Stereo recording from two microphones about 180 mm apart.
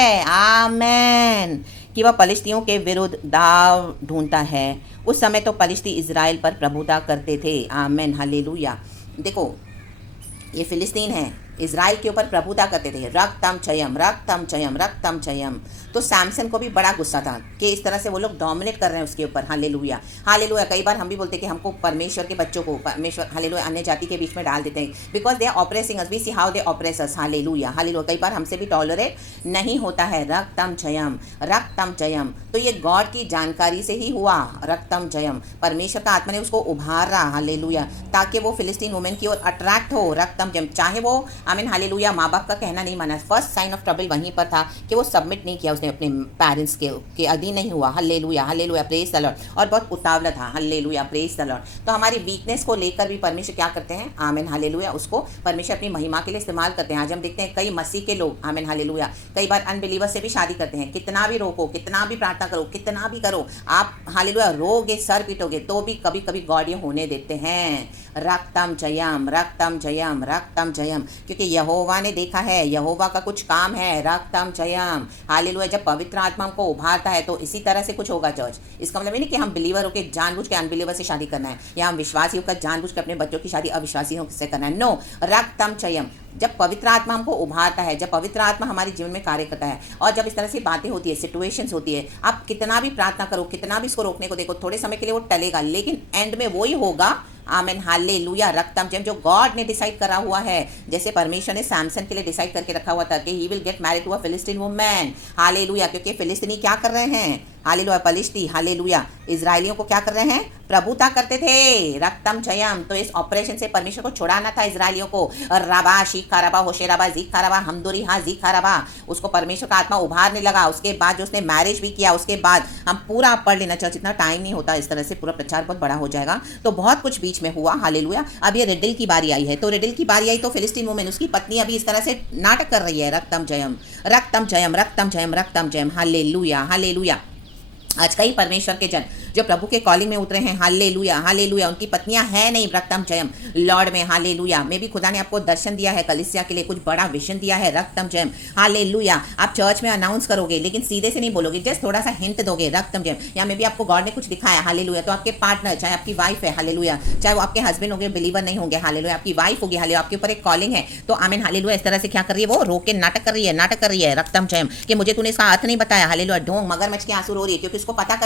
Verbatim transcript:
आमेन कि वह पलिश्तियों के विरुद्ध दाव ढूंढता है। उस समय तो पलिश्ती इज़राइल पर प्रभुता करते थे। आमेन, हालेलुया। देखो, ये फ़िलिस्तीन हैं, इज़राइल के ऊपर प्रभुता करते थे। रक्तम चयम रक्तम चयम रक्तम चयम। तो सैमसन को भी बड़ा गुस्सा था कि इस तरह से वो लोग डोमिनेट कर रहे हैं उसके ऊपर। Hallelujah, hallelujah. कई बार हम भी बोलते हैं कि हमको परमेश्वर के बच्चों को परमेश्वर हालेलुया अन्य जाति के बीच में डाल देते हैं, because they are operating us, we see how they oppress us. Hallelujah, hallelujah. कई बार हमसे भी टॉलरेट नहीं होता है। रक्तम जयम रक्तम जयम। तो ये गॉड की जानकारी से ही हुआ। रक्तम जयम, परमेश्वर का आत्मा ने उसको उभारा। हालेलुया, ताकि वो फिलिस्तीन वुमेन की ओर अट्रैक्ट हो। रक्तम जयम, चाहे वो आमीन हालेलुया माँ बाप का कहना नहीं माना। फर्स्ट साइन ऑफ ट्रबल वहीं पर था कि वो सबमिट नहीं किया, उसने अपने पेरेंट्स के के अधीन नहीं हुआ। Hallelujah, hallelujah, praise the Lord. और बहुत उतावला था। Hallelujah, praise the Lord. तो हमारी वीकनेस को लेकर भी परमेश्वर क्या करते हैं? आमीन हालेलुया, उसको परमेश्वर अपनी महिमा के लिए इस्तेमाल करते हैं। आज हम देखते हैं कई मसीह के लोग आमीन हालेलुया कई बार अनबिलीवर से भी शादी करते हैं। कितना भी रोको, कितना भी प्रार्थना करो, कितना भी करो, आप हालेलुया रोगे, सर पीटोगे, तो भी कभी कभी गॉड ये होने देते हैं। रक्तम जयम रक्तम जयम रक्तम जयम, क्योंकि यहोवा ने देखा है, यहोवा का कुछ काम है। रक्तम जयम, हालेलुया। जब पवित्र आत्मा हमको उभारता है तो इसी तरह से कुछ होगा चर्च। इसका मतलब नहीं कि हम बिलीवर होकर जानबूझ के अनबिलीवर से शादी करना है, या हम विश्वासी होकर जानबूझ के अपने बच्चों की शादी अविश्वासियों से करना है। नो, रक्तम जयम। जब पवित्र आत्मा हमको उभारता है, जब पवित्र आत्मा हमारे जीवन में कार्य करता है, और जब इस तरह से बातें होती है, सिचुएशंस होती है, आप कितना भी प्रार्थना करो, कितना भी इसको रोकने को देखो, थोड़े समय के लिए वो टलेगा, लेकिन एंड में वही होगा। Amen hallelujah. रक्तम जयम, जो गॉड ने डिसाइड करा हुआ है, जैसे परमेश्वर ने सैमसन के लिए डिसाइड करके रखा हुआ था कि he will get married to a फिलिस्तीन वुमन। हालेलुया, क्योंकि फिलिस्तीनी क्या कर रहे हैं? हालेलुया, पलिश्ती हालेलुया इजराइलियों को क्या कर रहे हैं? प्रभुता करते थे। रक्तम जयम। तो इस ऑपरेशन से परमेश्वर को छुड़ाना था इजराइलियों को। राबा शीखा रबा होशेराबा जीखा रबा हमदुरी हा जीखा रबा, उसको परमेश्वर का आत्मा उभारने लगा। उसके बाद जो उसने मैरिज भी किया, उसके बाद हम पूरा पढ़ लेना चाहिए, इतना टाइम नहीं होता, इस तरह से पूरा प्रचार बहुत बड़ा हो जाएगा। तो बहुत कुछ बीच में हुआ। हालेलुया। अब ये रिडल की बारी आई है। तो रिडल की बारी आई तो फिलिस्तीन वुमेन, उसकी पत्नी अभी इस तरह से नाटक कर रही है। रक्तम जयम रक्तम जयम रक्तम जयम रक्तम जयम। Hallelujah, hallelujah. आज कई परमेश्वर के जन जो प्रभु के कॉलिंग में उतरे हैं, हालेलुया हालेलुया, उनकी पत्नियां हैं नहीं रक्तम जयम लॉर्ड में। हालेलुया। मे भी खुदा ने आपको दर्शन दिया है, कलीसिया के लिए कुछ बड़ा विजन दिया है। रक्तम जयम हालेलुया। आप चर्च में अनाउंस करोगे, लेकिन सीधे से नहीं बोलोगे, जस्ट थोड़ा सा हिंट दोगे। रक्तम जयम। या मे भी आपको गॉड ने कुछ दिखाया। हालेलुया। तो आपके पार्टनर, चाहे आपकी वाइफ है, हालेलुया, चाहे वो आपके हस्बैंड होंगे, बिलीवर नहीं होंगे, हालेलुया, आपकी वाइफ होगी, हालेलुया, आपके ऊपर एक कॉलिंग है, तो आमीन हालेलुया इस तरह से क्या कर रही है? वो रोक के नाटक कर रही है, नाटक कर रही है। रक्तम जयम कि मुझे तूने इसका अर्थ नहीं बताया। हालेलुया। ढोंग मगरमच्छ की आंसू रो रही है, क्योंकि उसको पता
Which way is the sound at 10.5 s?
15° left (ahead or behind).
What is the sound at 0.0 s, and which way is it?
A woman's voice, centre (ahead or behind).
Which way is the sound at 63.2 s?
15° left (ahead or behind).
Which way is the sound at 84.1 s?
15° left (ahead or behind).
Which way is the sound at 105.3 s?
15° left (ahead or behind).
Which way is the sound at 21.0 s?
15° left (ahead or behind).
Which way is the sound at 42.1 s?
15° left (ahead or behind).